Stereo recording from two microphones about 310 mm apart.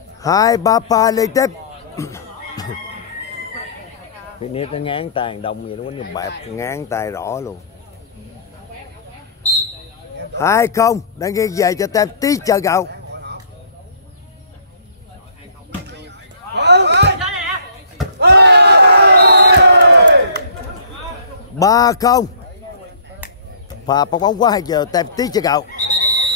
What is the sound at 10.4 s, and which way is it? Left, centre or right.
Speech, centre.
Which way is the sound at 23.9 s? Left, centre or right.
Centre.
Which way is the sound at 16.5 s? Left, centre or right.
Right.